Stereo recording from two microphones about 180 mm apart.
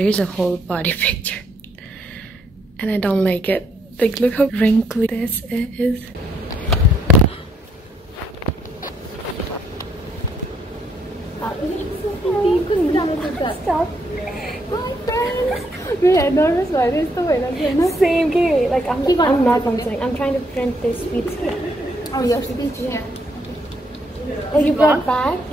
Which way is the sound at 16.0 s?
15° left (ahead or behind).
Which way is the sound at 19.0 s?
20° left (ahead or behind).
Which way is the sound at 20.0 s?
5° left (ahead or behind).